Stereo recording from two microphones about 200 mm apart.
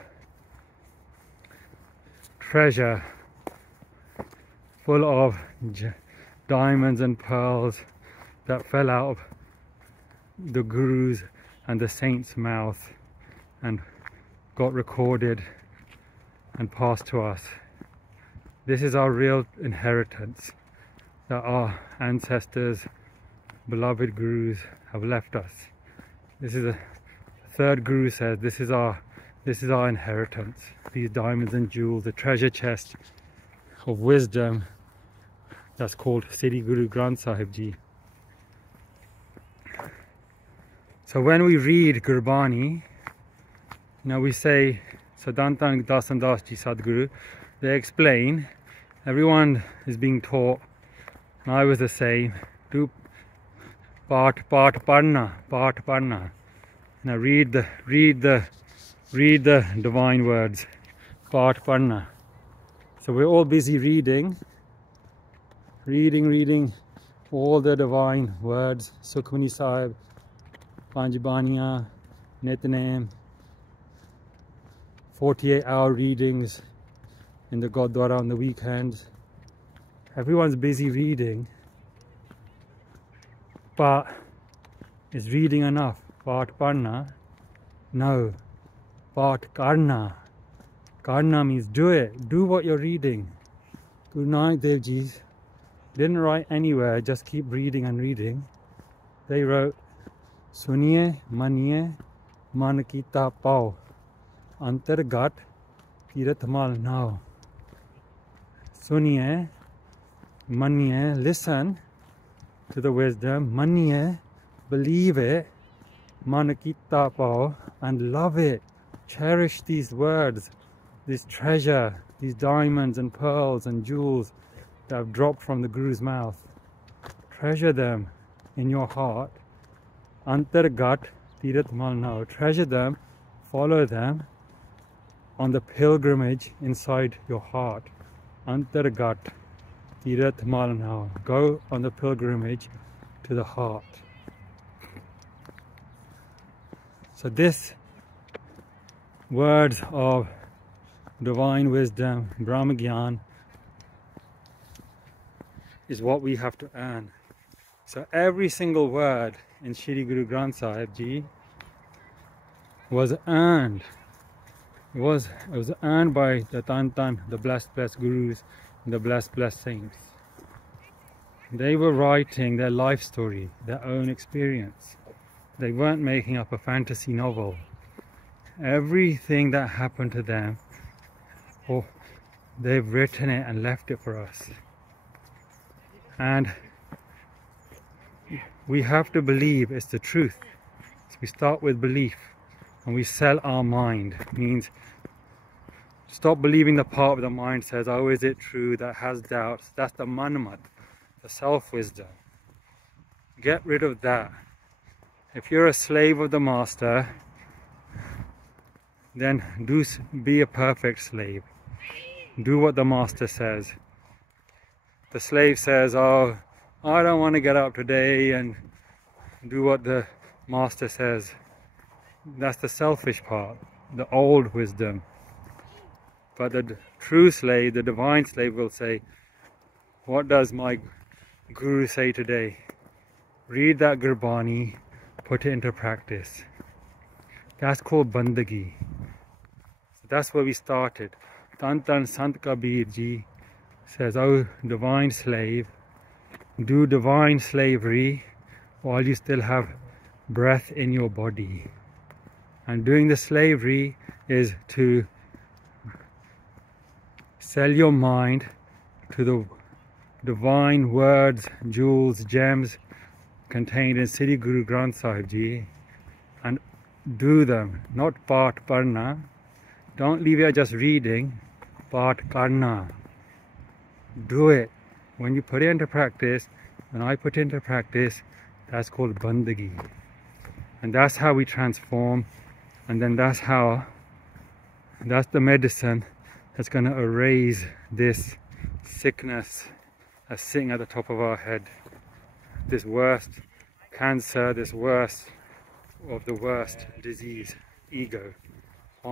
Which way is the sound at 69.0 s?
20° left (ahead or behind).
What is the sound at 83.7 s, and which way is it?
Speech, 10° left (ahead or behind).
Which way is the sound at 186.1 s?
10° left (ahead or behind).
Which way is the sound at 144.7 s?
10° left (ahead or behind).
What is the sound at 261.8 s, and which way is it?
Speech, 20° left (ahead or behind).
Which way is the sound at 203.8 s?
10° left (ahead or behind).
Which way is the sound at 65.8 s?
15° left (ahead or behind).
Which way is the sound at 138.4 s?
15° left (ahead or behind).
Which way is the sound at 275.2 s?
15° left (ahead or behind).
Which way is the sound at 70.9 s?
20° left (ahead or behind).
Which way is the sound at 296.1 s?
10° left (ahead or behind).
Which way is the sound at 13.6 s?
15° left (ahead or behind).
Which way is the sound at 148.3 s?
Centre (ahead or behind).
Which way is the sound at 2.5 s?
10° left (ahead or behind).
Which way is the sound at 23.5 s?
15° left (ahead or behind).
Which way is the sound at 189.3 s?
15° left (ahead or behind).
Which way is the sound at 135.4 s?
15° left (ahead or behind).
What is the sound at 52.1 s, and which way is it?
Speech, 20° left (ahead or behind).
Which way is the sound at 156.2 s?
15° left (ahead or behind).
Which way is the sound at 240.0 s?
15° left (ahead or behind).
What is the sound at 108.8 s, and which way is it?
Speech, 15° left (ahead or behind).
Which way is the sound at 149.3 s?
10° left (ahead or behind).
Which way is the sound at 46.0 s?
20° left (ahead or behind).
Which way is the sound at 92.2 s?
10° left (ahead or behind).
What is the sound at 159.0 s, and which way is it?
Speech, centre (ahead or behind).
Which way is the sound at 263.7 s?
15° left (ahead or behind).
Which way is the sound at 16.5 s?
15° left (ahead or behind).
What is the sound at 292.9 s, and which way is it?
Speech, 15° left (ahead or behind).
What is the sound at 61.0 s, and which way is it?
Speech, 5° left (ahead or behind).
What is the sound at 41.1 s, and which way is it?
Speech, 15° left (ahead or behind).